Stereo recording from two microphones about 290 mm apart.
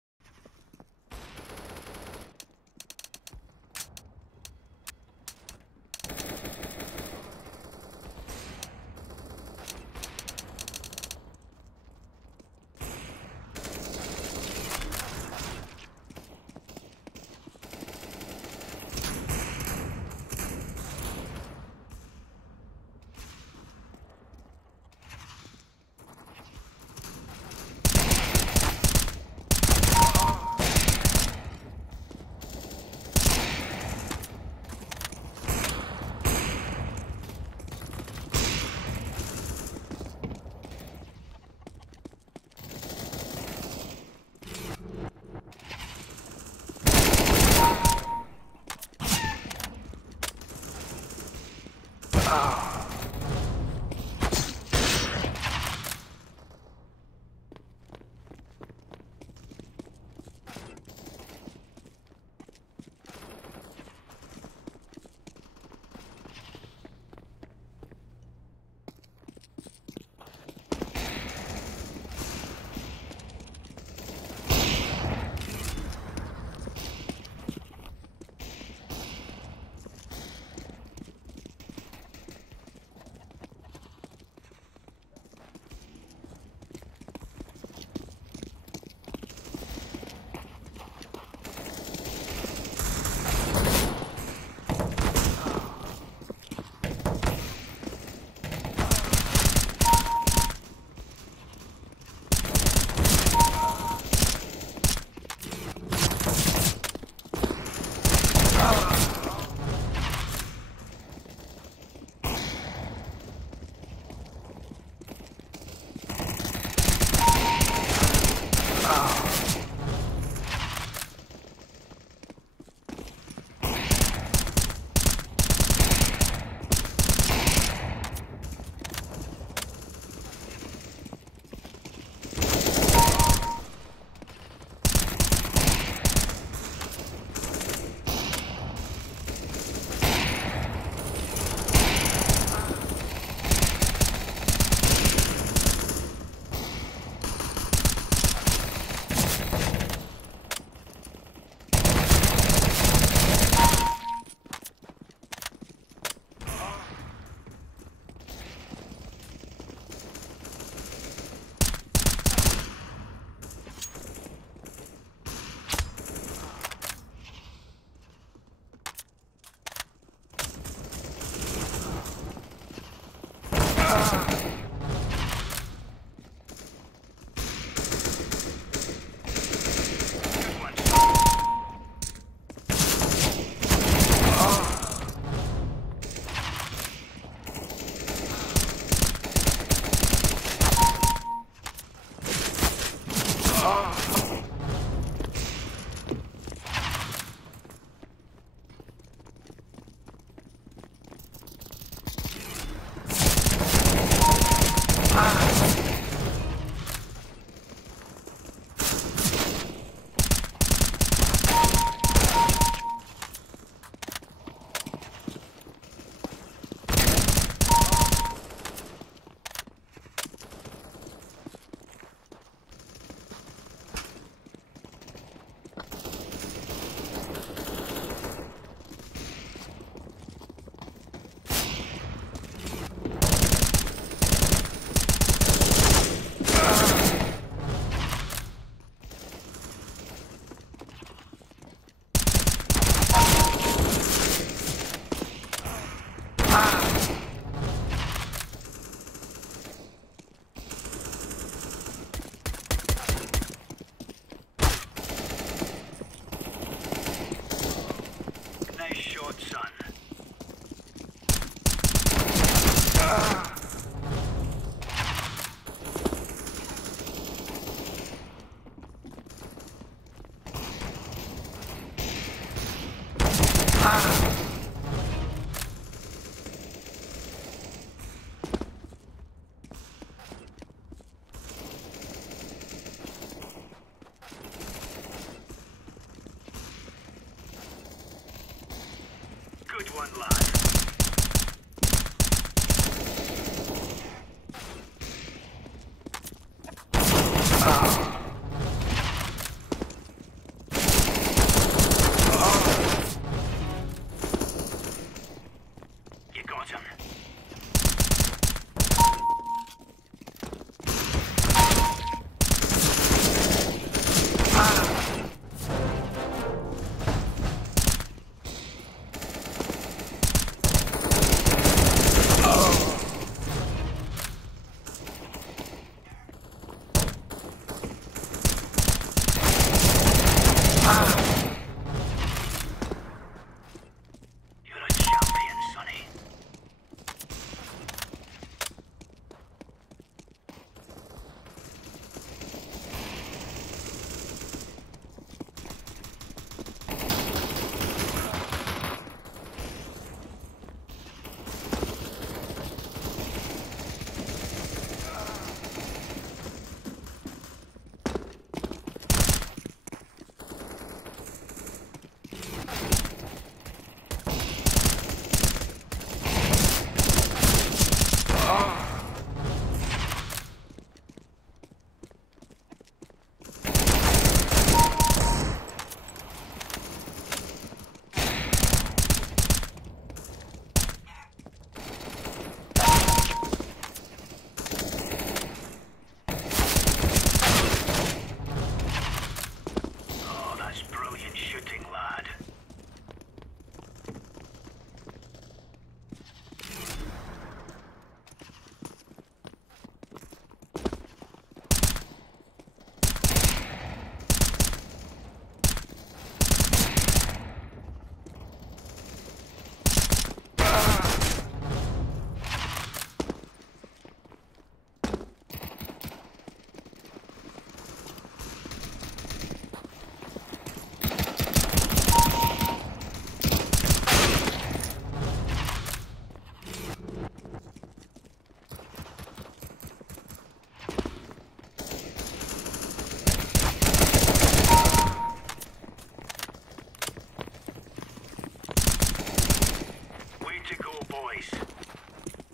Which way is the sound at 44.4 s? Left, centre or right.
Centre.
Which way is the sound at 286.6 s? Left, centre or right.
Left.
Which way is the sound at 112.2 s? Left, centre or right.
Centre.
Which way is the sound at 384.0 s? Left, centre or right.
Centre.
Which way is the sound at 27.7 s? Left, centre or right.
Centre.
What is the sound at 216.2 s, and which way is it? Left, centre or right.
Clip-clop, centre.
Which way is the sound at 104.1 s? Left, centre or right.
Centre.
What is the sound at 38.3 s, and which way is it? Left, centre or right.
Fusillade, right.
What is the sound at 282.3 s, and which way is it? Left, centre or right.
Machine gun, left.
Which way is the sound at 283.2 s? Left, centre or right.
Centre.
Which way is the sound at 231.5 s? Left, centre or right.
Centre.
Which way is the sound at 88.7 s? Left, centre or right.
Centre.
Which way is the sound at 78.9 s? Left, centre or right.
Centre.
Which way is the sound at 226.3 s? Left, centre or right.
Right.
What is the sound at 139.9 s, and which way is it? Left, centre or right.
Fusillade, centre.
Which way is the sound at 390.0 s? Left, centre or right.
Centre.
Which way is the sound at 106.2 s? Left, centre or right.
Centre.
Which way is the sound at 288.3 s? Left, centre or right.
Centre.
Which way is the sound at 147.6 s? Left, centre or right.
Centre.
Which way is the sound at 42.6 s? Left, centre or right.
Centre.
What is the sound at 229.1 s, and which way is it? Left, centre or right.
Fusillade, left.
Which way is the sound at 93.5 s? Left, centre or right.
Centre.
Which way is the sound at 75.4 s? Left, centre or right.
Centre.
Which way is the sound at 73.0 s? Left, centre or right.
Centre.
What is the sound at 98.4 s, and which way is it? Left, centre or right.
Fusillade, centre.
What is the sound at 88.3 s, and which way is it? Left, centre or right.
Horse, right.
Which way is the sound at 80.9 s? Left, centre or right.
Right.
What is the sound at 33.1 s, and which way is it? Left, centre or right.
Fusillade, centre.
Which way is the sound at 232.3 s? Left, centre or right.
Centre.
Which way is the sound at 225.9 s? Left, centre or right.
Centre.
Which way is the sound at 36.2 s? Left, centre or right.
Right.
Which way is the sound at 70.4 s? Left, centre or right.
Centre.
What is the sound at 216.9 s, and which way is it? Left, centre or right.
Machine gun, centre.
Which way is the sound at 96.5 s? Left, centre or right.
Centre.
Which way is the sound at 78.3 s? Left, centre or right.
Left.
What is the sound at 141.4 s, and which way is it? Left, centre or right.
Mechanisms, centre.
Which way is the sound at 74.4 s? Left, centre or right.
Centre.